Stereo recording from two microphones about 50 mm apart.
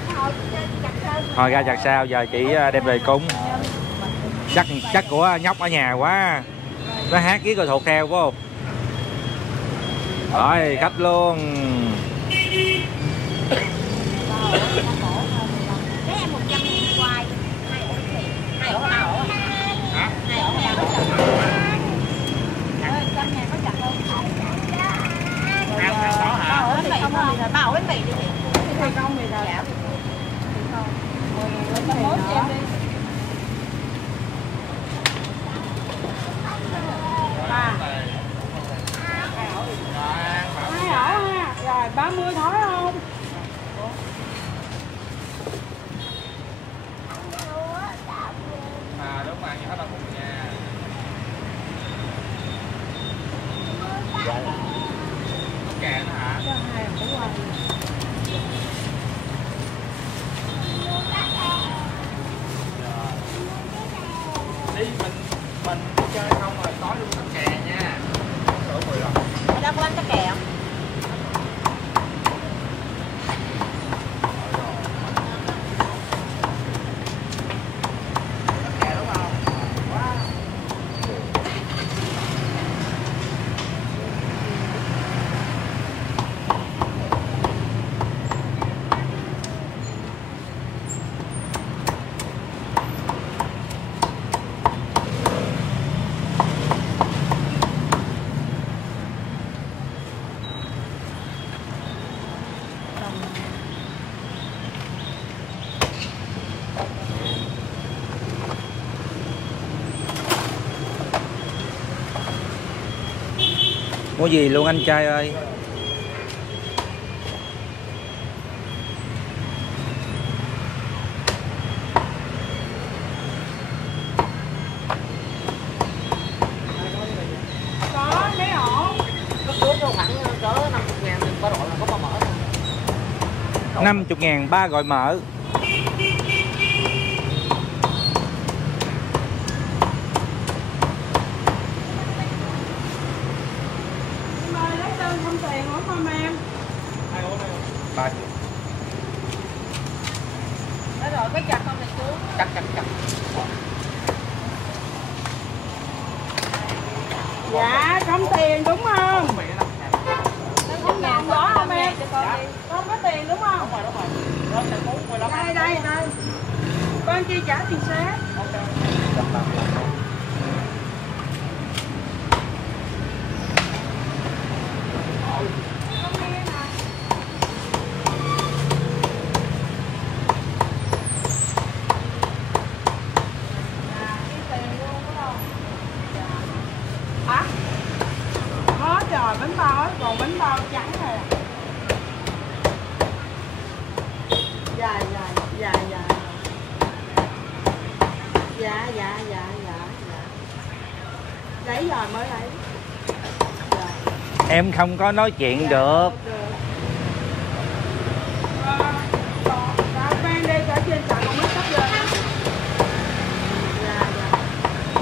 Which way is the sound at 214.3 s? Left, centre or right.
Centre.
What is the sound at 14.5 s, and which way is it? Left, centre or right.
Vehicle, left.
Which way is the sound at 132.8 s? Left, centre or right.
Right.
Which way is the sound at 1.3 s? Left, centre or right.
Left.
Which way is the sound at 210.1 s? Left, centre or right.
Centre.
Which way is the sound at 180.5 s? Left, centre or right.
Right.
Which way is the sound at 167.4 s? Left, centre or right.
Centre.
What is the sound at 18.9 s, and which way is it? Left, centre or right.
Vehicle, right.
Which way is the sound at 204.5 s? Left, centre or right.
Left.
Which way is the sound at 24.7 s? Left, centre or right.
Right.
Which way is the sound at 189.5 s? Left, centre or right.
Centre.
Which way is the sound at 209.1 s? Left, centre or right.
Centre.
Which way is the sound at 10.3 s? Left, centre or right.
Left.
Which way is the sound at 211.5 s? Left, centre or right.
Centre.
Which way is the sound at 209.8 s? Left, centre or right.
Centre.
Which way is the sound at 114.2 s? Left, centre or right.
Left.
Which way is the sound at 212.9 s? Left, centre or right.
Centre.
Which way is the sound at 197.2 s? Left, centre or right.
Left.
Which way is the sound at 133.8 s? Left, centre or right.
Left.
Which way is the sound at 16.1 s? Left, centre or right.
Right.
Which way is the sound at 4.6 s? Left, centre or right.
Left.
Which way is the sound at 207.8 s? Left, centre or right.
Centre.